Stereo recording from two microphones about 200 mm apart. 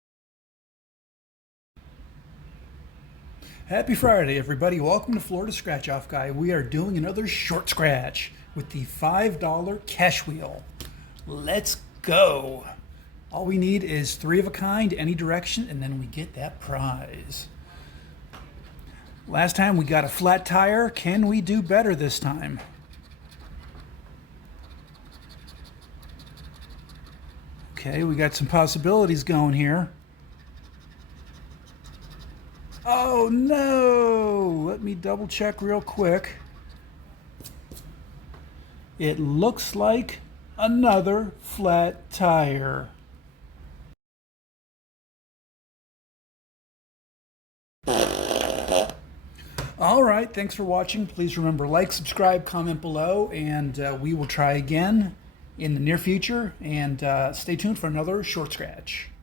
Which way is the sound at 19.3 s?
55° left (ahead or behind).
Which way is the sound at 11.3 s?
40° left (ahead or behind).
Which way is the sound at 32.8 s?
50° left (ahead or behind).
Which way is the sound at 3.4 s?
50° left (ahead or behind).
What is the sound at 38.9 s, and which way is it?
Speech, 35° left (ahead or behind).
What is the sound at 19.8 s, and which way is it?
Speech, 55° left (ahead or behind).